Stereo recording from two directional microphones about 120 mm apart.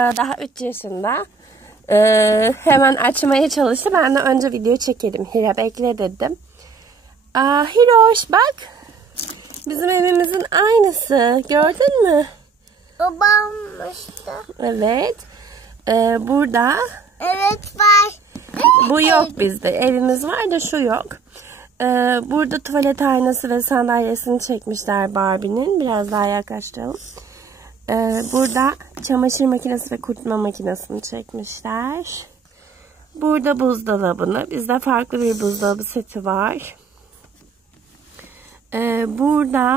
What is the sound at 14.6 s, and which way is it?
Speech, 30° right (ahead or behind).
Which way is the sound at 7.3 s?
35° right (ahead or behind).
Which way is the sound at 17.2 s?
20° left (ahead or behind).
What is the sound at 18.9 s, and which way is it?
Speech, 15° right (ahead or behind).